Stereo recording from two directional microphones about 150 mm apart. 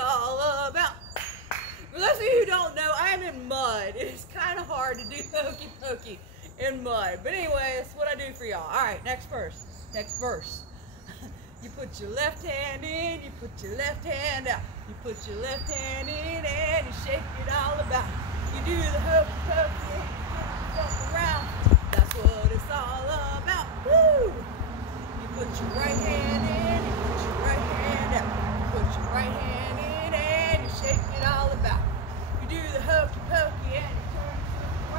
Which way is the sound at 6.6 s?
60° right (ahead or behind).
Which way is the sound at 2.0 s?
60° right (ahead or behind).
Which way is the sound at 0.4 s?
60° right (ahead or behind).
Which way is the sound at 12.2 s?
55° right (ahead or behind).